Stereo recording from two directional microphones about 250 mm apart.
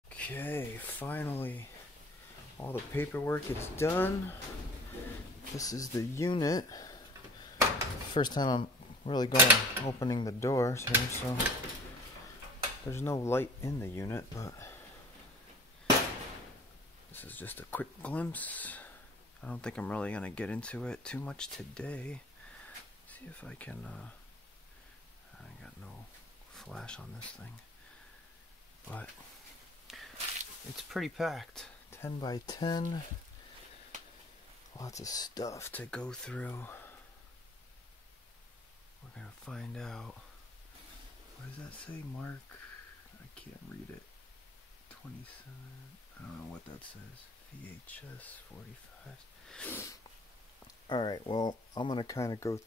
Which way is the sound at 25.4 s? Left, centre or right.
Centre.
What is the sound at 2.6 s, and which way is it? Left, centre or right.
Speech, centre.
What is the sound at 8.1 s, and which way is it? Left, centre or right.
Speech, centre.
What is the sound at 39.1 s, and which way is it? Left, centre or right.
Speech, centre.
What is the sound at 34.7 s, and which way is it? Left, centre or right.
Speech, centre.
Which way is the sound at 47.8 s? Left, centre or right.
Centre.